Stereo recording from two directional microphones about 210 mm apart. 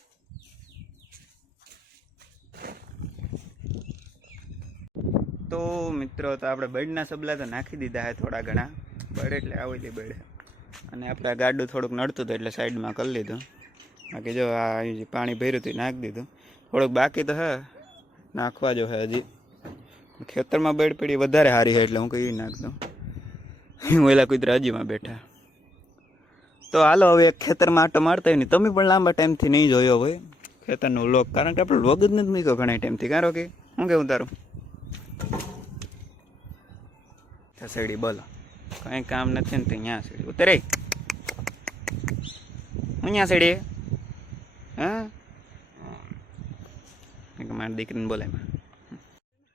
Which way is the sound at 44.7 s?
5° left (ahead or behind).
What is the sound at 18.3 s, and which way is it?
Speech, 20° left (ahead or behind).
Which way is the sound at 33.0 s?
Centre (ahead or behind).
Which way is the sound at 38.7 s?
Centre (ahead or behind).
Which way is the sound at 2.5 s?
45° right (ahead or behind).